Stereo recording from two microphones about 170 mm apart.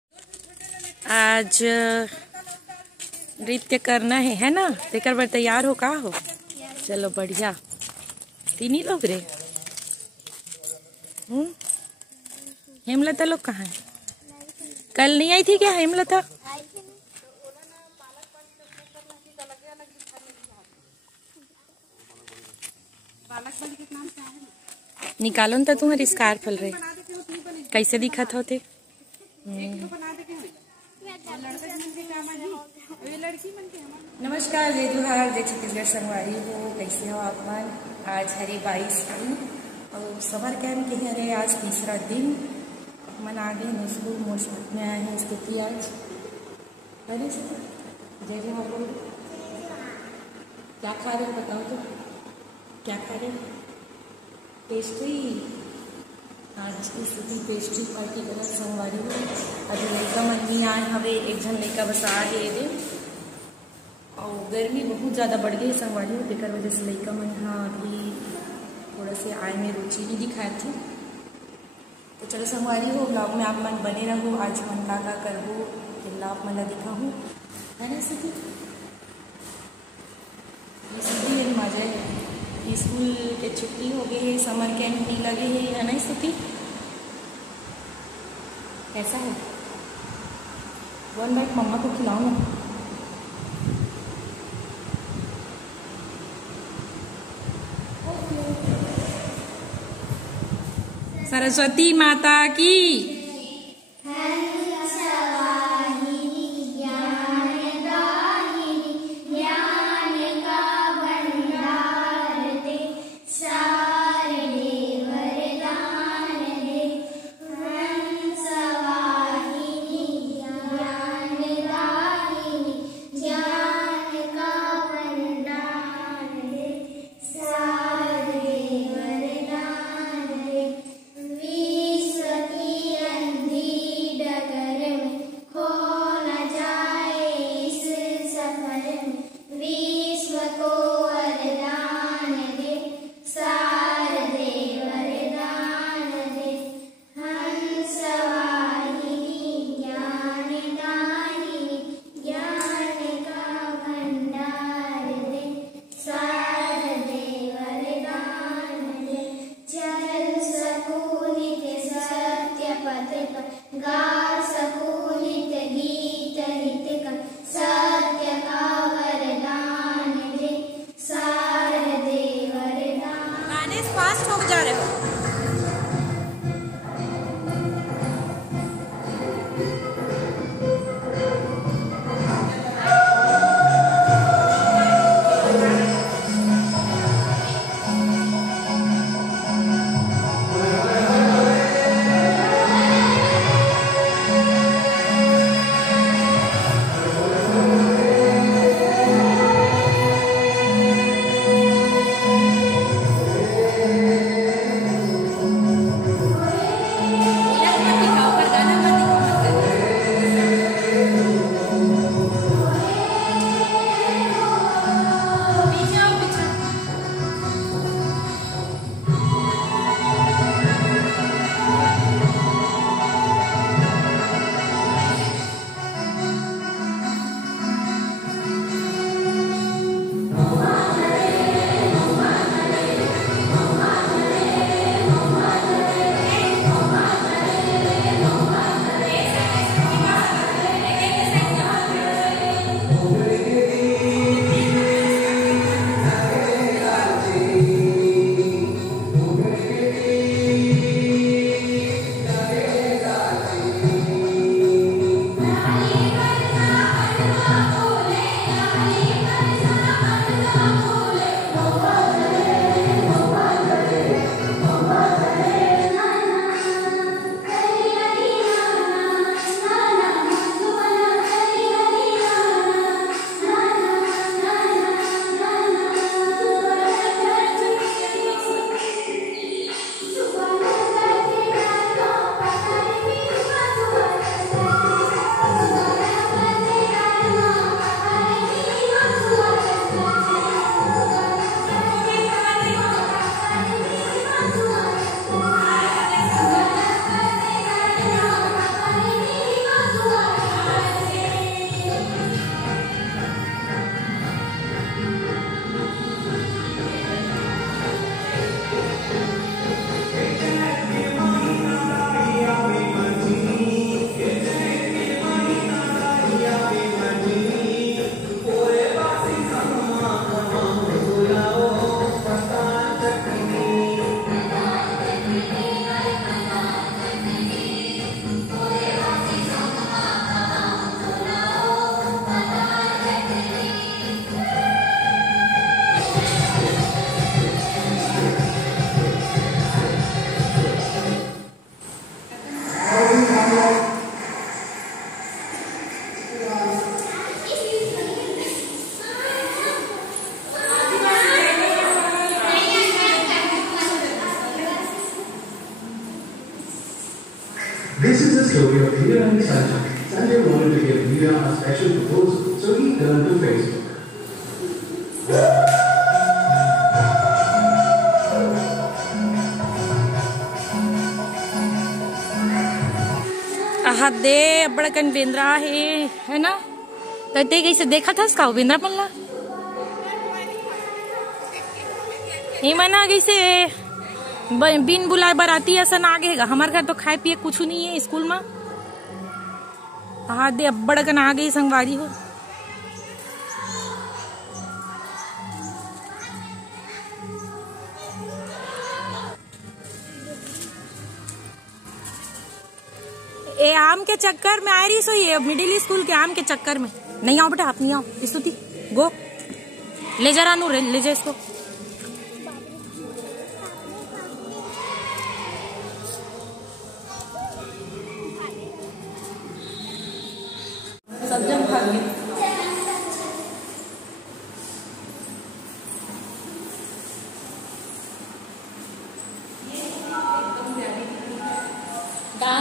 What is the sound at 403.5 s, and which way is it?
Speech, 15° right (ahead or behind).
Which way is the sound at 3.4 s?
Centre (ahead or behind).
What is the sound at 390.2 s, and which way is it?
A woman's voice, 10° right (ahead or behind).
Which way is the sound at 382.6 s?
5° right (ahead or behind).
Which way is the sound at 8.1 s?
5° right (ahead or behind).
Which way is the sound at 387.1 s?
5° right (ahead or behind).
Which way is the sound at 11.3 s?
Centre (ahead or behind).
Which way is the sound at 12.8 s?
5° right (ahead or behind).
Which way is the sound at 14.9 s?
5° right (ahead or behind).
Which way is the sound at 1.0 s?
Centre (ahead or behind).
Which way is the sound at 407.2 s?
15° right (ahead or behind).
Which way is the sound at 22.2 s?
Centre (ahead or behind).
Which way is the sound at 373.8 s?
Centre (ahead or behind).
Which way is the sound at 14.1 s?
20° right (ahead or behind).